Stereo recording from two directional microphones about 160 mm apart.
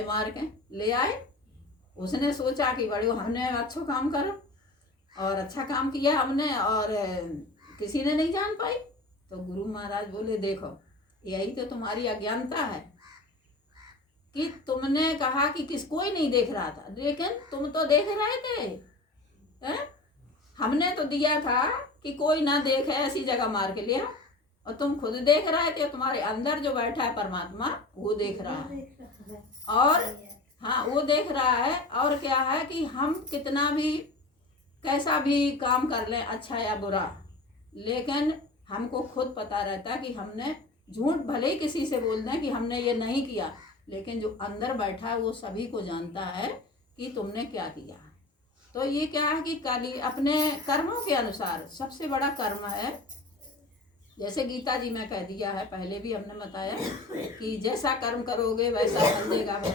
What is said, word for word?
मार के ले आए। उसने सोचा कि बड़े हमने अच्छा काम करा और अच्छा काम किया हमने और किसी ने नहीं जान पाई। तो गुरु महाराज बोले देखो यही तो तुम्हारी अज्ञानता है कि तुमने कहा कि किस कोई नहीं देख रहा था, लेकिन तुम तो देख रहे थे। है? हमने तो दिया था कि कोई ना देखे ऐसी जगह मार के लिया और तुम खुद देख रहे थे। तुम्हारे अंदर जो बैठा है परमात्मा वो देख रहा है और हाँ वो देख रहा है। और क्या है कि हम कितना भी कैसा भी काम कर लें अच्छा या बुरा, लेकिन हमको खुद पता रहता कि हमने झूठ भले ही किसी से बोल दें कि हमने ये नहीं किया, लेकिन जो अंदर बैठा है वो सभी को जानता है कि तुमने क्या किया है। तो ये क्या है कि कली अपने कर्मों के अनुसार सबसे बड़ा कर्म है। जैसे गीता जी में कह दिया है, पहले भी हमने बताया कि जैसा कर्म करोगे वैसा फल देगा।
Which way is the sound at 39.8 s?
30° left (ahead or behind).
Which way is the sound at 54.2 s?
25° left (ahead or behind).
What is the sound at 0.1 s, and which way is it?
A woman's voice, 25° left (ahead or behind).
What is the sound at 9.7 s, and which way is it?
A woman's voice, 25° left (ahead or behind).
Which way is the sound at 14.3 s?
25° left (ahead or behind).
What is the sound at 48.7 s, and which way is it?
A woman's voice, 25° left (ahead or behind).